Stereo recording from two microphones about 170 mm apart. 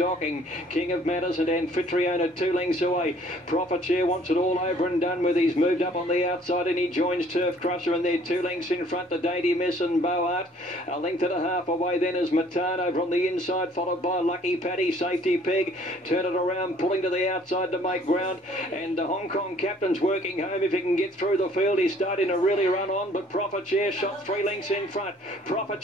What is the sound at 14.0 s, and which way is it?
Speech, 45° left (ahead or behind).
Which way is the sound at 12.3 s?
45° left (ahead or behind).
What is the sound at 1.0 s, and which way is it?
Speech, 45° left (ahead or behind).